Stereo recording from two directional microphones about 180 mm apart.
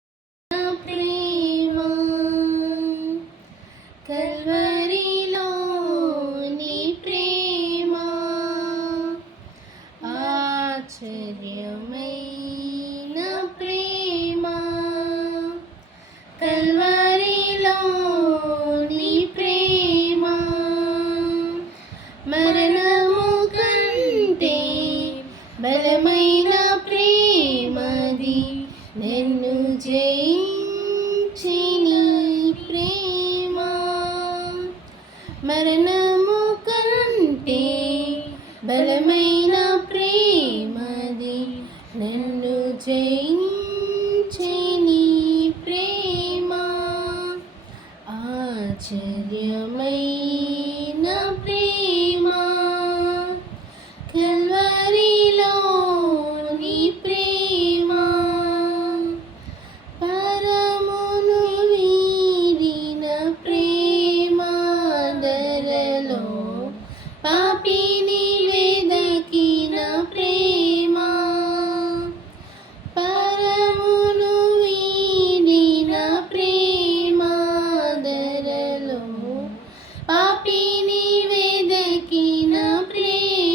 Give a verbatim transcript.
ప్రేమ కల్వరిలో నీ ప్రేమ ఆశ్చర్యమైన ప్రేమ కల్వరిలో నీ ప్రేమ మరణము కంటే బలమైన ప్రేమది నన్ను జయించి నీ ప్రేమ మరణము కంటే బలమైన ప్రేమది నన్ను జయించి నీ ప్రేమ ఆశ్చర్యమైన ప్రేమ కల్వరిలో నీ ప్రేమ పరమును వీడిన ప్రేమ ధరలో పాపిని వెదకిన ప్రేమ పరమును వీడిన ప్రేమ ధరలో పాపిని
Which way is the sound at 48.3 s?
25° right (ahead or behind).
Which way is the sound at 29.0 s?
20° right (ahead or behind).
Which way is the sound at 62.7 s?
25° right (ahead or behind).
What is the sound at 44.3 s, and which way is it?
Child singing, 25° right (ahead or behind).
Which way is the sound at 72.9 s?
25° right (ahead or behind).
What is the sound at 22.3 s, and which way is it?
Child singing, 15° right (ahead or behind).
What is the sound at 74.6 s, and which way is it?
Child singing, 25° right (ahead or behind).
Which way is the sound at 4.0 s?
20° right (ahead or behind).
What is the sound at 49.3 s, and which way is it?
Child singing, 25° right (ahead or behind).